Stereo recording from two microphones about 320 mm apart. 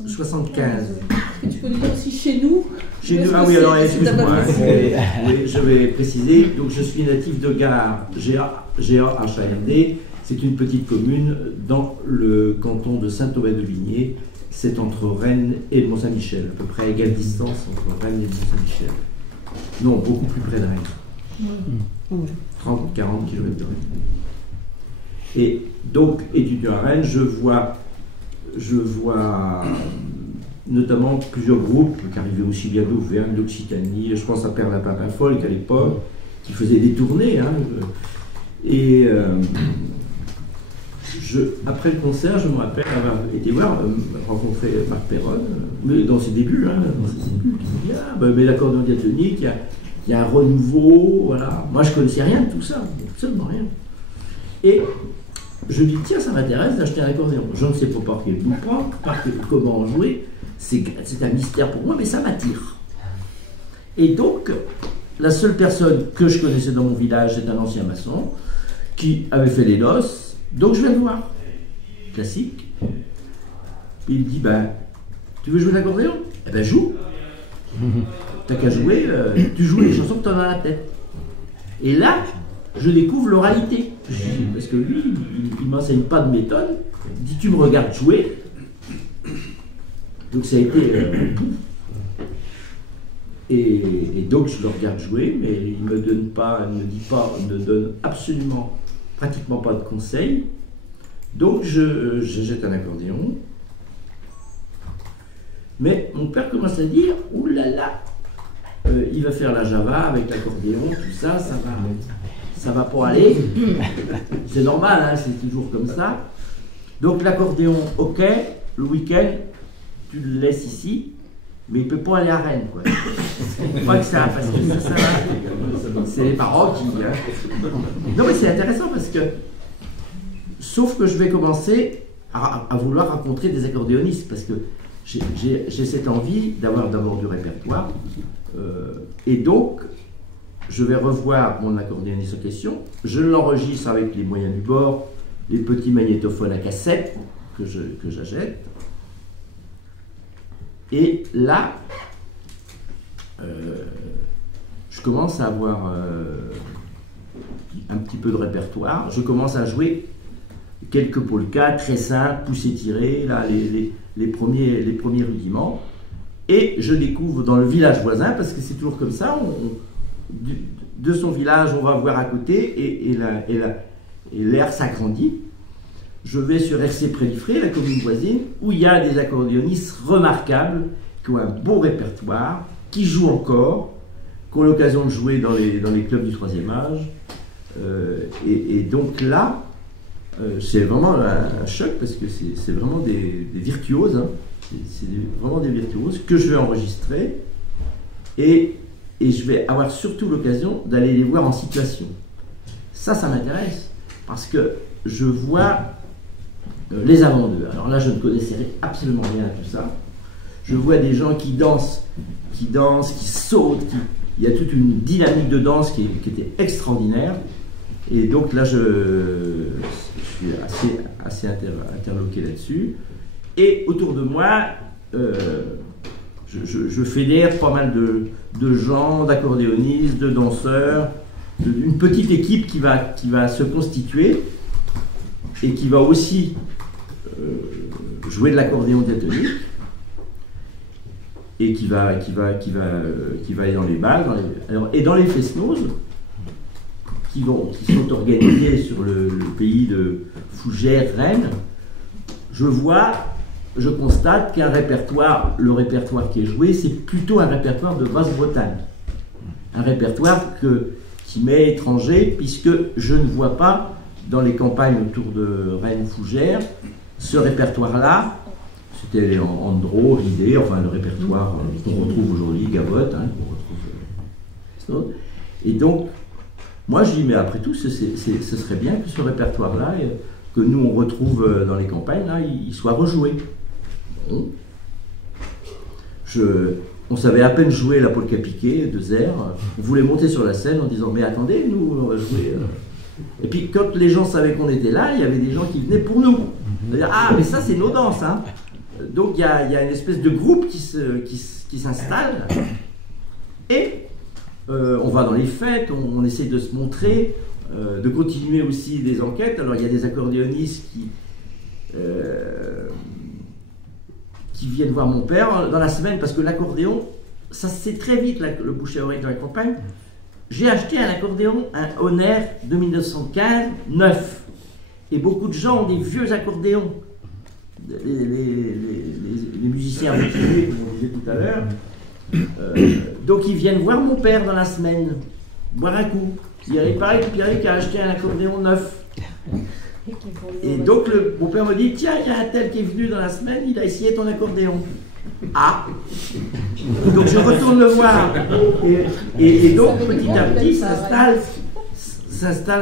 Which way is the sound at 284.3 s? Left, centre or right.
Left.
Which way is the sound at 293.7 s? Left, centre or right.
Left.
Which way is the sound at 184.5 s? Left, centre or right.
Left.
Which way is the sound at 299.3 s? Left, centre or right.
Left.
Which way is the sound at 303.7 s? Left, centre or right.
Left.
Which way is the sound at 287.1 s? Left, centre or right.
Left.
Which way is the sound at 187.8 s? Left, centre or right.
Left.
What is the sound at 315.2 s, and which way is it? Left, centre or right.
Speech, left.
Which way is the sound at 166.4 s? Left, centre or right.
Left.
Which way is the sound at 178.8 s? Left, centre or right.
Left.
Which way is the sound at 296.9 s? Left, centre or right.
Left.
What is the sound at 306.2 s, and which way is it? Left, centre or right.
Speech, left.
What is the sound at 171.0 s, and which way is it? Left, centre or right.
A man's voice, left.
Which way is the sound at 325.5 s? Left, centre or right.
Left.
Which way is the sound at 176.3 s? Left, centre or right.
Left.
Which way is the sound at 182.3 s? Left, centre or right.
Left.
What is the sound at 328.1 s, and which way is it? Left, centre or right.
Speech, left.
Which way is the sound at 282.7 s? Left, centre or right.
Left.